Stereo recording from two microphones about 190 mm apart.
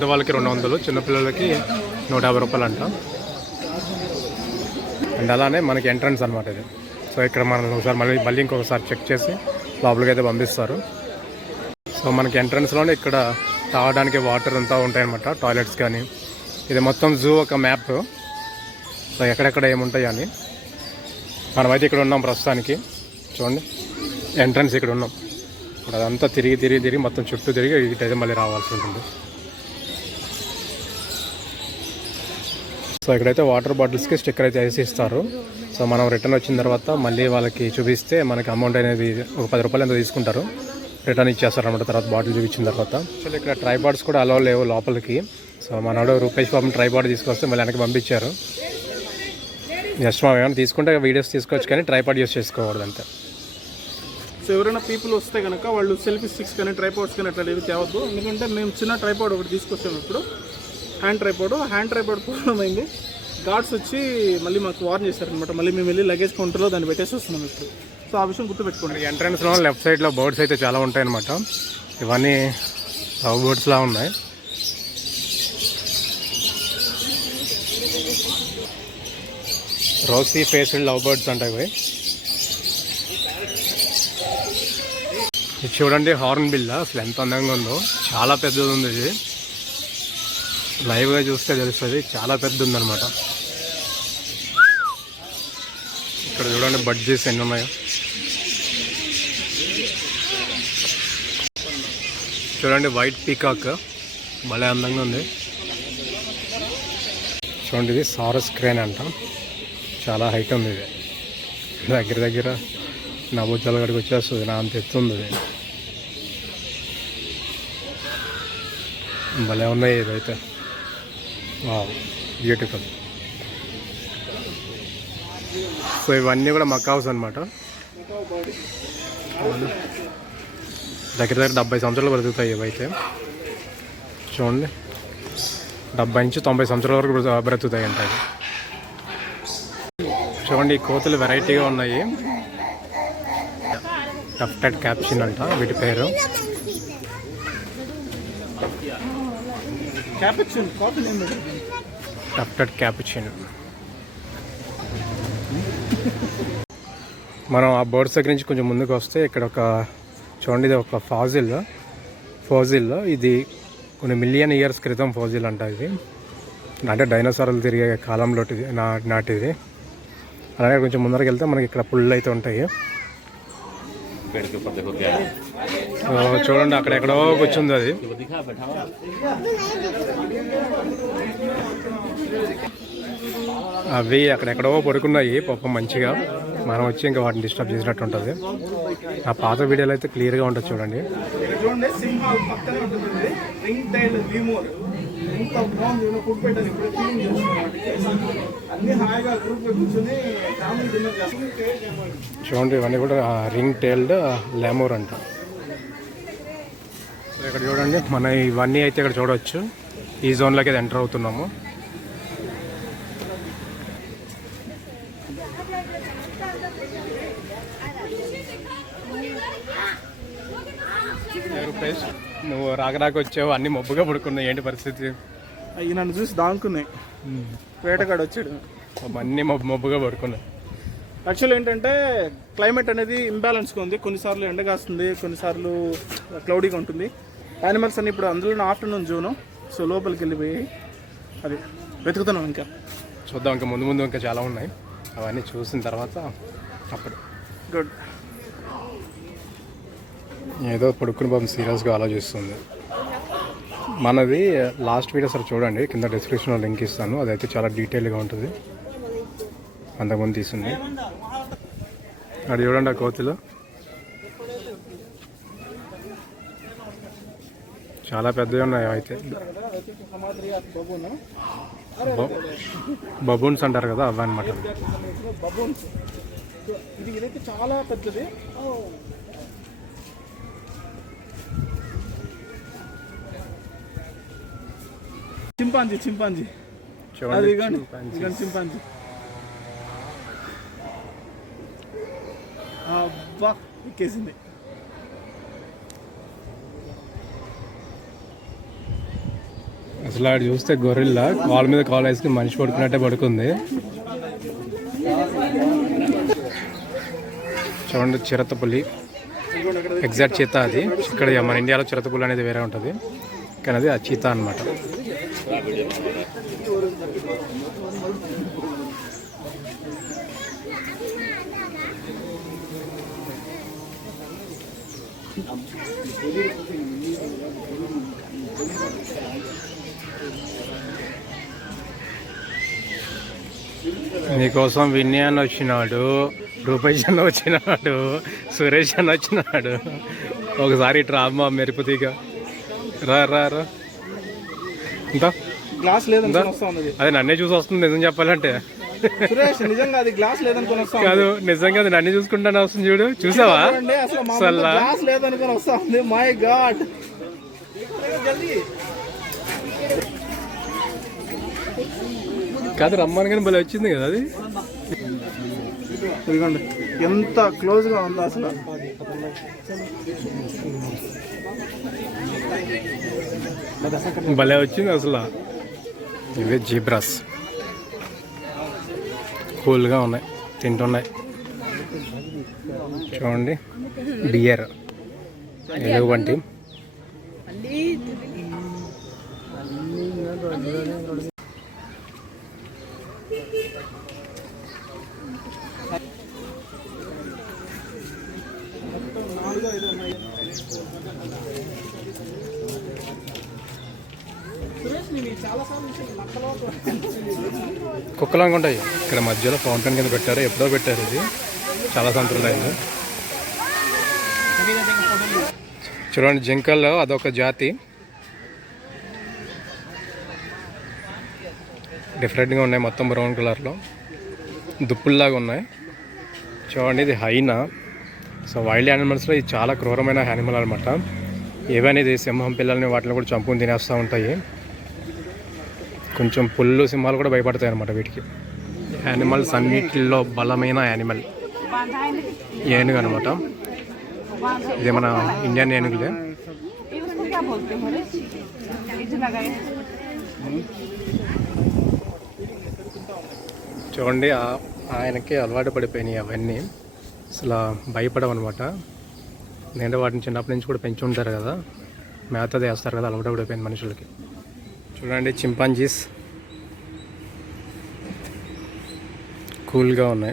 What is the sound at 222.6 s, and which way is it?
Speech, 5° right (ahead or behind).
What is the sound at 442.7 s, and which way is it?
Speech, 5° right (ahead or behind).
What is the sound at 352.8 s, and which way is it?
Speech, 5° right (ahead or behind).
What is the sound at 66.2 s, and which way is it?
Speech, 15° right (ahead or behind).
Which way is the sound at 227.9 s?
15° right (ahead or behind).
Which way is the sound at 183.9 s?
5° right (ahead or behind).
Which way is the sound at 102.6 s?
5° right (ahead or behind).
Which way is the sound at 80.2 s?
5° right (ahead or behind).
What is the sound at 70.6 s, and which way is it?
Speech, 5° right (ahead or behind).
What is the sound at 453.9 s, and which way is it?
Speech, centre (ahead or behind).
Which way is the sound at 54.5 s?
5° right (ahead or behind).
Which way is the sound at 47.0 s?
5° right (ahead or behind).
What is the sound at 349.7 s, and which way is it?
Speech, 50° left (ahead or behind).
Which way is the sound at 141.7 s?
5° left (ahead or behind).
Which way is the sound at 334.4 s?
10° right (ahead or behind).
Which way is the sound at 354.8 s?
45° left (ahead or behind).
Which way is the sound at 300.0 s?
Centre (ahead or behind).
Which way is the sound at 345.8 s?
45° left (ahead or behind).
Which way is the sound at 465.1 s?
5° right (ahead or behind).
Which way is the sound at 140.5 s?
5° right (ahead or behind).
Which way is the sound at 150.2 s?
65° left (ahead or behind).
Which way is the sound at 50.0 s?
5° right (ahead or behind).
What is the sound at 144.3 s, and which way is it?
Speech, 5° right (ahead or behind).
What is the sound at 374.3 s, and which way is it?
Speech, 5° right (ahead or behind).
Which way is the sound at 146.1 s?
45° right (ahead or behind).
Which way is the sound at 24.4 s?
Centre (ahead or behind).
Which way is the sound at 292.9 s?
65° left (ahead or behind).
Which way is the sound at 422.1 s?
5° right (ahead or behind).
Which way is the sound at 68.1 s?
15° right (ahead or behind).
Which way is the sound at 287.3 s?
65° left (ahead or behind).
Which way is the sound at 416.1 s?
Centre (ahead or behind).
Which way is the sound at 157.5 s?
5° right (ahead or behind).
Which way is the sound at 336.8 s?
20° right (ahead or behind).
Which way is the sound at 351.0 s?
10° right (ahead or behind).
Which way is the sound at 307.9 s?
Centre (ahead or behind).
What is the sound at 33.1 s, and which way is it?
Speech, centre (ahead or behind).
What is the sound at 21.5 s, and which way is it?
Speech, 5° right (ahead or behind).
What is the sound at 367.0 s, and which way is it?
Speech, 15° left (ahead or behind).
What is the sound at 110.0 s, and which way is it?
Speech, centre (ahead or behind).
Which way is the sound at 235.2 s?
15° right (ahead or behind).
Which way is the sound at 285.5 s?
65° left (ahead or behind).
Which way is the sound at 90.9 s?
Centre (ahead or behind).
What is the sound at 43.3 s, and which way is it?
Speech, 5° right (ahead or behind).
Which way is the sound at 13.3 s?
30° right (ahead or behind).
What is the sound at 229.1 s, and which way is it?
Speech, centre (ahead or behind).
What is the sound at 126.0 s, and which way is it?
Speech, 10° right (ahead or behind).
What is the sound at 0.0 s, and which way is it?
Speech, 5° right (ahead or behind).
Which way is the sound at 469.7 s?
5° right (ahead or behind).